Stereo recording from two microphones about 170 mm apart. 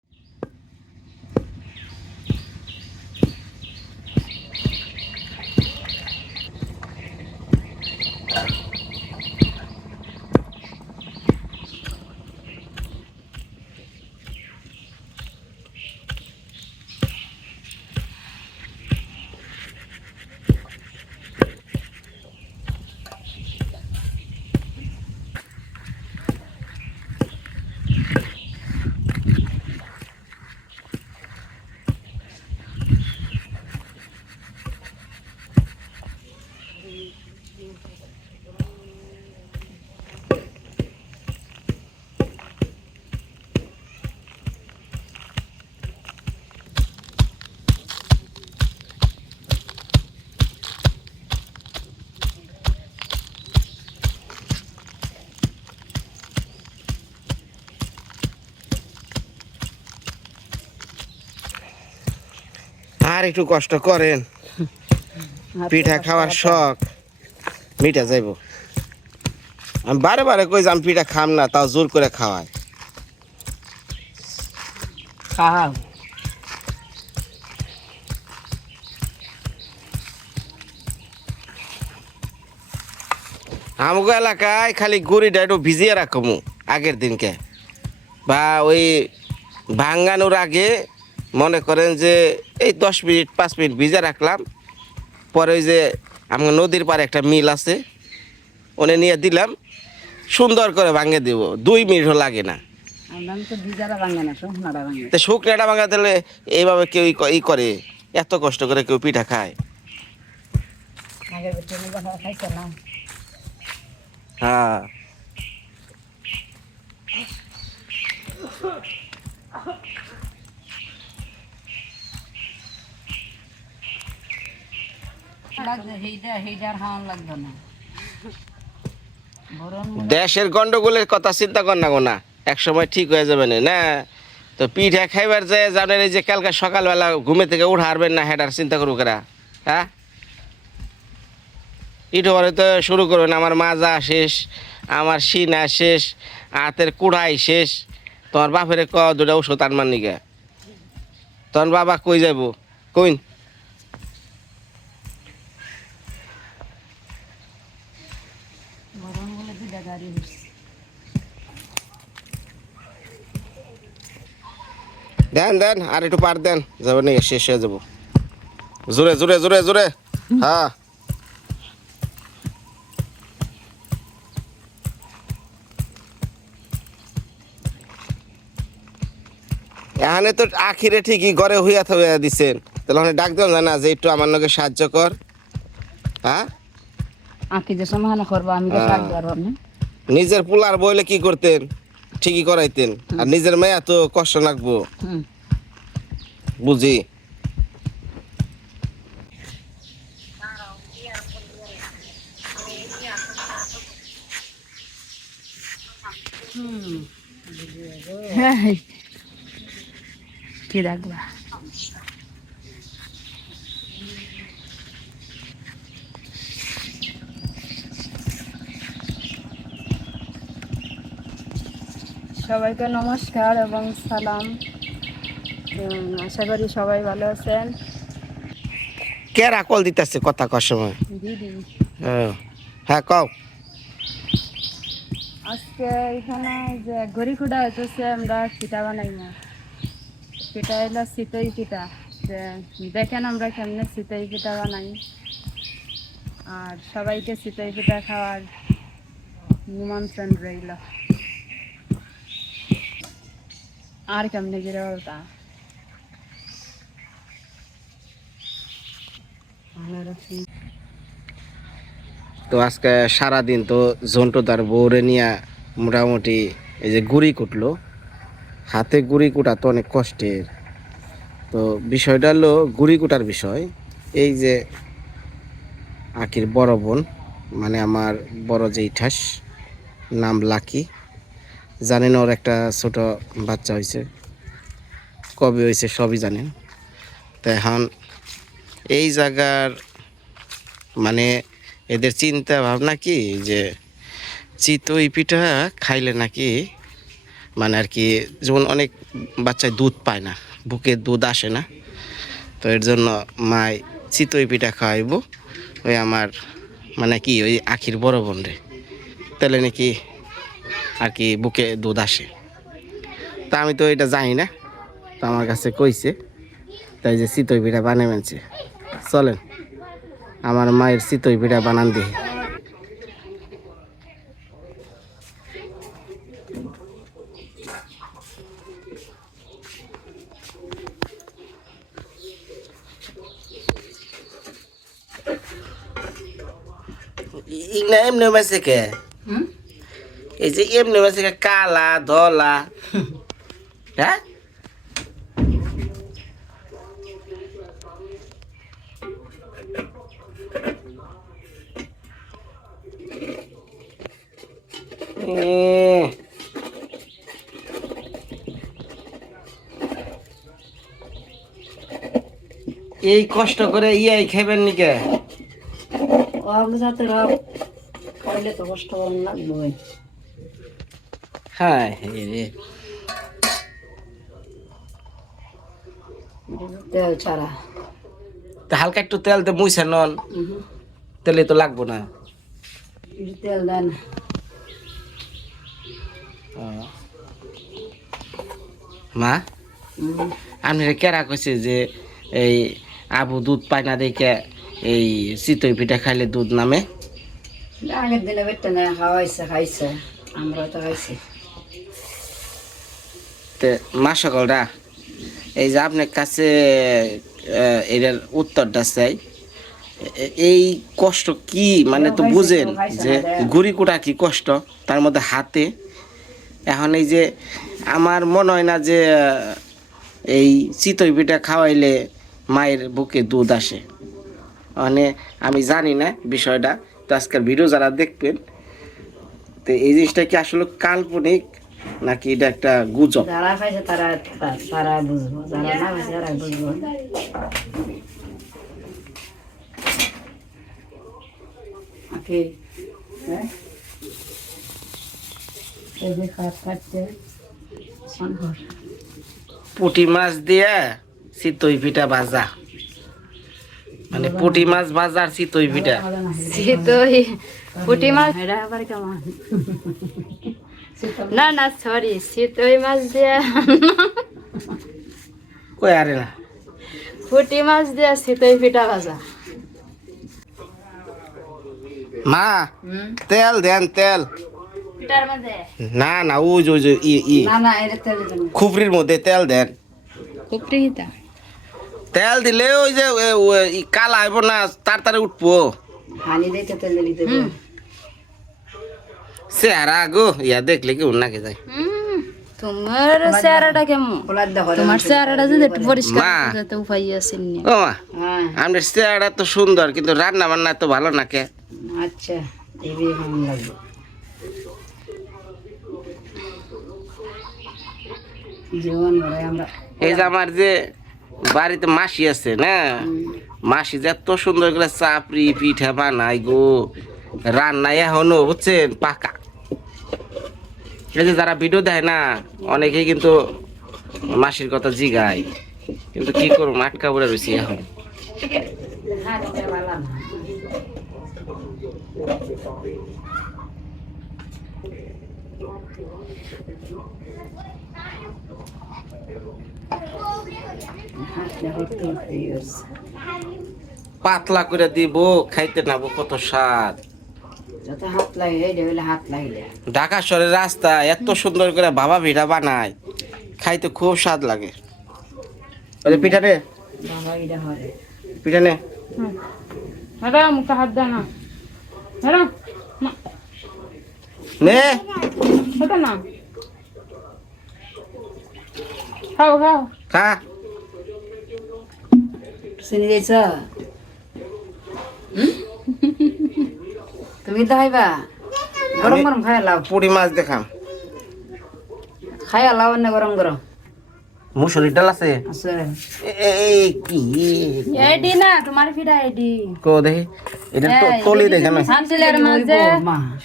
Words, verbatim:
আর একটু কষ্ট করেন, পিঠা খাওয়ার শখ মিটা যাইব। আমি বারে বারে কই যে আমি পিঠা খাম না, তাও জোর করে খাওয়াই। খাও আমগো এলাকায় খালি গুড়িটা একটু ভিজিয়ে রাখবো আগের দিনকে, বা ওই ভাঙ্গানোর আগে মনে করেন যে এই দশ মিনিট পাঁচ মিনিট ভিজে রাখলাম, পরে ওই যে আমার নদীর পাড়ে একটা মিল আছে, ওনে নিয়ে দিলাম, সুন্দর করে ভাঙে দেব, দুই মিনিটও লাগে না। শুকনাটা ভাঙা দিলে এইভাবে কেউ ই করে, এত কষ্ট করে কেউ পিঠা খায়? হ্যাঁ দেশের গন্ডগোলের কথা চিন্তা কর না গো না, এক সময় ঠিক হয়ে যাবে না। তো পিঠা খাইবার যায় জানেন, এই যে কালকে সকালবেলা ঘুমে থেকে উঠা হারবেন না, হেডার চিন্তা করবো কেরা? হ্যাঁ ইটো পরে তো শুরু করবেন, আমার মাজা শেষ, আমার সিনা শেষ, হাতের কুড়াই শেষ, তোমার বাপের ক দুটা ওষুধ আনবার নিকে, তখন বাবা কই যাব কইন? দেন দেন আর একটু পার দেন, যাবে না শেষ হয়ে যাবো। জোরে জোরে জোরে জোরে, হ্যাঁ এখানে তো আখিরে ঠিকই ঘরে হইয়া হইয়া দিচ্ছেন, তাহলে ডাক দেন না যে একটু আমার লোকে সাহায্য কর। হ্যাঁ নিজের পোলার বইলে কি করতেন, ঠিকই করাইতেন, আর নিজের মেয়া তো কষ্ট লাগবো বুঝি। কি রাখবা সবাইকে নমস্কার এবং সালাম, আশা করি সবাই ভালো আছেন। কে রাকল দিতেছে কথা কর সময়? দিদি। হ্যাঁ কও। আজকে এখানে যে গড়ি খুঁড়া হইতেছে, আমরা পিঠা বানাই না, পিঠা এলো চিতই পিঠা, যে দেখেন আমরা কেমনে চিতই পিঠা বানাই, আর সবাইকে চিতই পিঠা খাওয়ার নিমন্ত্রণ রইল। আর কেমনে গিয়ে বলতা তো আজকে সারাদিন তো জন্টু তার বউরে নিয়ে মোটামুটি এই যে গুড়ি কুটলো, হাতে গুড়ি কুটা তো অনেক কষ্টের। তো বিষয়টা হলো গুড়ি কুটার বিষয়, এই যে আকির বড় বোন মানে আমার বড় যে ইঠাস, নাম লাকি, জানেন ওর একটা ছোট বাচ্চা হয়েছে, কবে হয়েছে সবই জানেন। তো এখন এই জায়গার মানে এদের চিন্তা ভাবনা কি যে চিতই পিঠা খাইলে নাকি মানে আর কি যেমন অনেক বাচ্চায় দুধ পায় না, বুকে দুধ আসে না, তো এর জন্য মায় চিতই পিঠা খাওয়াইব ওই আমার মানে কি ওই আখির বড় বোন রে, তাহলে নাকি আর কি বুকে দুধ আসে। তা আমি তো এটা জানি না, তো আমার কাছে কইছে, তাই যে চিতই পিঠা বানিয়ে মানছে। চলেন আমার মায়ের চিতই পিঠা বানান দিই। ইগনা এমনি মাসে কে এই যে এমনি মাসে কালা ধলা হ্যাঁ এই কষ্ট করে ইয়াই খাইবেন নিকে হ্যাঁ তেল ছাড়া হালকা একটু তেল তো মুইছে নন তেলে তো লাগবো না, তেল দেন মা। আমি কেরা কইছে যে এই আবু দুধ পায় না দেখে এই চিতই পিঠা খাইলে দুধ নামে। আগের দিনে বেটে না খাওয়াইছে খাইছে, আমরা তো খাইছি। তো মা সকলরা এই যে আপনার কাছে এটার উত্তরটা চাই, এই কষ্ট কি মানে তো বুঝেন যে গুড়ি কুটা কি কষ্ট, তার মধ্যে হাতে। এখন এই যে আমার মনে হয় না যে এই চিতই পিঠা খাওয়াইলে মায়ের বুকে দুধ আসে, মানে আমি জানি না বিষয়টা। তো আজকের ভিডিও যারা দেখবেন, তো এই জিনিসটা কি আসলে কাল্পনিক নাকি এটা একটা গুজব? যারা খাইছে তারা তারা বুঝবো, যারা না খাইছে তারা বুঝবো। ওকে হ্যাঁ এই যে কাট কাটতে সম্ভব পুঁটি মাছ দিয়ে চিতই পিঠা ভাজা, মানে পুঁটি মাছ ভাজার চিতই পিঠা। চিতই পুঁটি মাছ এটা আবার কেমন? না না সরি, চিতই মাছ দিয়ে কই আরে না, পুঁটি মাছ দিয়ে চিতই পিঠা ভাজা। মা তেল দেন, তেল না না ওই যে ই ই না না এর তেল দেন, খুপরির মধ্যে তেল দেন। খুপরিটা তেল দিলে ওই যে কালা আইব না, তাড়াতাড়ি উঠবো। হানি দিতে তেল দিতে দেব চেহারা গো, ইয়া দেখলে কি উন্নাকে যায়। তোমার চেহারাটা কেমন? তোমার চেহারাটা যদি একটু পরিষ্কার করতে উপায় আছে নি? ও মা আমাদের চেহারা তো সুন্দর, কিন্তু রান্না বান্না তো ভালো না কে? আচ্ছা এই ভালো লাগবে। জীবন ভরে আমরা এই যে আমার যে বাড়িতে মাসি আছে না, মাসি যে এত সুন্দর করে চাপড়ি পিঠা বানাই গো, রান্না এখনো বুঝছেন পাকা। এই যে যারা ভিডিও দেয় না অনেকেই কিন্তু মাসির কথা জিগায়, কিন্তু কি করবো আটকা পড়ে রয়েছি এখন। পাতলা করে দিব, খাইতে নাবো কত স্বাদ। ঢাকা শহরের রাস্তা এত সুন্দর করে বাবা পিঠা বানায়, খাইতে খুব স্বাদ লাগে। পিঠা নে পিঠা নে নে খাও খাও খা চিনি দিয়েছ তুমি তো খাইবা? গরম গরম খাই লাও, পুরি মাছ দেখাম খাই লাও না গরম গরম। মুসুরির ডাল আছে আছে এই কি এডি না তোমার ফিডা এডি কো দেখি এটা তো তলি দেখে না সানসিলের মাঝে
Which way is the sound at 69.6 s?
10° left (ahead or behind).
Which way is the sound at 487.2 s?
20° left (ahead or behind).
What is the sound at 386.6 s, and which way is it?
Speech, 5° right (ahead or behind).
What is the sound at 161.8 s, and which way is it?
Biting, 55° left (ahead or behind).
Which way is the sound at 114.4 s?
20° right (ahead or behind).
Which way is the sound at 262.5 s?
20° right (ahead or behind).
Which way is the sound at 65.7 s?
10° right (ahead or behind).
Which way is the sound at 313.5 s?
20° right (ahead or behind).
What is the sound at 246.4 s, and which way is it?
Speech, centre (ahead or behind).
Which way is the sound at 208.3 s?
55° left (ahead or behind).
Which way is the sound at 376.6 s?
25° left (ahead or behind).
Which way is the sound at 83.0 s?
Centre (ahead or behind).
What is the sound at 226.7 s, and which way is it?
Speech, 30° left (ahead or behind).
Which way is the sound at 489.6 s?
Centre (ahead or behind).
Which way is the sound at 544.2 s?
5° right (ahead or behind).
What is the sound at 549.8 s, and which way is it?
Speech, centre (ahead or behind).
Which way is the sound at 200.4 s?
Centre (ahead or behind).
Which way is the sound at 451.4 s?
5° left (ahead or behind).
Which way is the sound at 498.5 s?
5° left (ahead or behind).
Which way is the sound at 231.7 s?
5° left (ahead or behind).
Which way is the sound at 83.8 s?
10° right (ahead or behind).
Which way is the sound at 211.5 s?
35° left (ahead or behind).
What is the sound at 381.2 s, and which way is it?
Speech, centre (ahead or behind).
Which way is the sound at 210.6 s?
10° left (ahead or behind).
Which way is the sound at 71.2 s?
Centre (ahead or behind).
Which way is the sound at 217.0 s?
40° left (ahead or behind).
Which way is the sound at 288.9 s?
Centre (ahead or behind).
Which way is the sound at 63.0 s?
10° right (ahead or behind).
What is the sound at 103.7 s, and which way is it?
Speech, 15° left (ahead or behind).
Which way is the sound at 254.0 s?
5° right (ahead or behind).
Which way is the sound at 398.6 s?
15° left (ahead or behind).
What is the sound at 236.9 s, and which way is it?
Speech, 5° left (ahead or behind).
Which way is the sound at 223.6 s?
15° left (ahead or behind).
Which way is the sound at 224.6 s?
55° left (ahead or behind).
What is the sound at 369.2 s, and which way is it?
Speech, 25° left (ahead or behind).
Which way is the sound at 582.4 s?
5° left (ahead or behind).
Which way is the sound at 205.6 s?
10° right (ahead or behind).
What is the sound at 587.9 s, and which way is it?
A woman's voice, 35° left (ahead or behind).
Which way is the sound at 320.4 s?
5° right (ahead or behind).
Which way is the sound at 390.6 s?
Centre (ahead or behind).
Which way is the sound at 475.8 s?
5° right (ahead or behind).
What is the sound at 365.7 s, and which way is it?
Roar, 20° left (ahead or behind).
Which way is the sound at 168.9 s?
5° right (ahead or behind).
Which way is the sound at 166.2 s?
20° right (ahead or behind).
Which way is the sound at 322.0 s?
10° left (ahead or behind).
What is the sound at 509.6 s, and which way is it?
A man's voice, 5° right (ahead or behind).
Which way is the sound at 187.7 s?
Centre (ahead or behind).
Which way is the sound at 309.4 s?
5° right (ahead or behind).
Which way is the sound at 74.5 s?
5° left (ahead or behind).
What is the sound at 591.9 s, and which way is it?
A woman's voice, 30° left (ahead or behind).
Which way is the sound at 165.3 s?
20° right (ahead or behind).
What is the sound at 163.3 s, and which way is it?
Basketball bounce, 40° left (ahead or behind).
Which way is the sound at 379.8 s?
Centre (ahead or behind).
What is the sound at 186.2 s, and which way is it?
Speech, 20° right (ahead or behind).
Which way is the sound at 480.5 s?
50° left (ahead or behind).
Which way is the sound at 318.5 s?
10° left (ahead or behind).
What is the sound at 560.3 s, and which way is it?
A woman's voice, 10° left (ahead or behind).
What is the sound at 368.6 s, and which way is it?
Speech, 45° left (ahead or behind).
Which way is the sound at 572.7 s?
35° right (ahead or behind).